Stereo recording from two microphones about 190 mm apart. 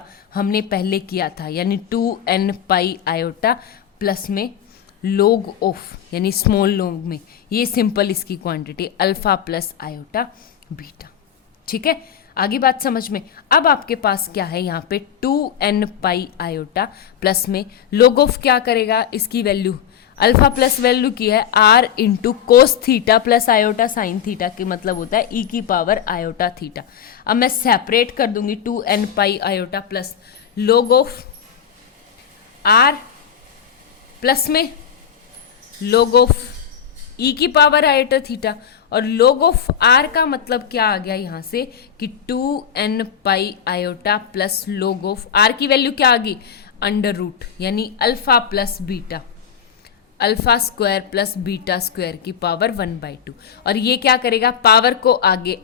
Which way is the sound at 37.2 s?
60° left (ahead or behind).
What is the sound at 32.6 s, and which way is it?
A woman's voice, 55° left (ahead or behind).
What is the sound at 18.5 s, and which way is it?
A woman's voice, 55° left (ahead or behind).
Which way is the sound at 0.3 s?
50° left (ahead or behind).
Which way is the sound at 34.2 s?
55° left (ahead or behind).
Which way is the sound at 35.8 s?
60° left (ahead or behind).